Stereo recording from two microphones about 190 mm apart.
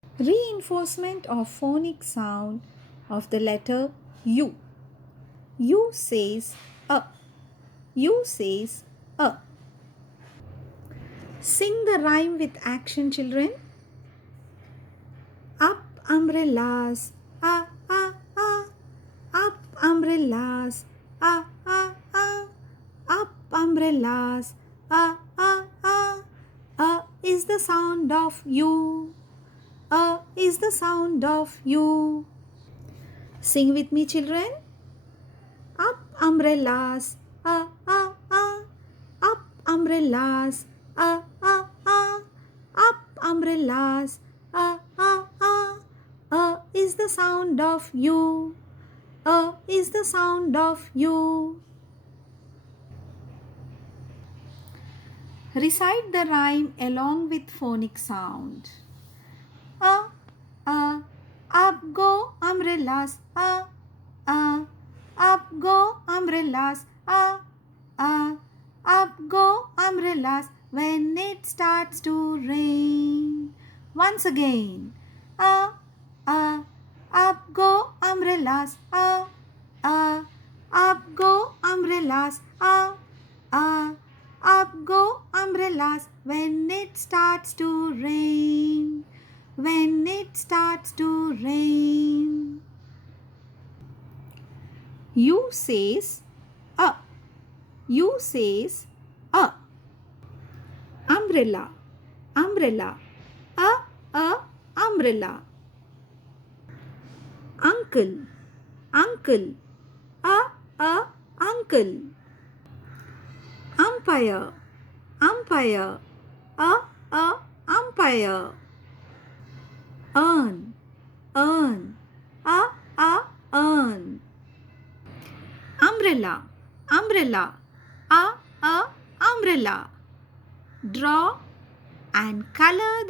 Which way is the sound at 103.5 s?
20° left (ahead or behind).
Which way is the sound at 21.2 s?
15° left (ahead or behind).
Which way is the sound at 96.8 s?
20° left (ahead or behind).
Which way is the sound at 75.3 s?
20° left (ahead or behind).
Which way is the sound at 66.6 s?
15° left (ahead or behind).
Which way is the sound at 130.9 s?
Centre (ahead or behind).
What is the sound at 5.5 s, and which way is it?
A woman's voice, 15° left (ahead or behind).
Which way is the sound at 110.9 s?
10° left (ahead or behind).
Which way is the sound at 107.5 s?
10° left (ahead or behind).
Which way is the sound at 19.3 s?
15° left (ahead or behind).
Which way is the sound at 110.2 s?
10° left (ahead or behind).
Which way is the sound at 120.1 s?
15° left (ahead or behind).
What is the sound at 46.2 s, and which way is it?
Speech, 15° left (ahead or behind).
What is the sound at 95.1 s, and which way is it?
Female singing, 15° left (ahead or behind).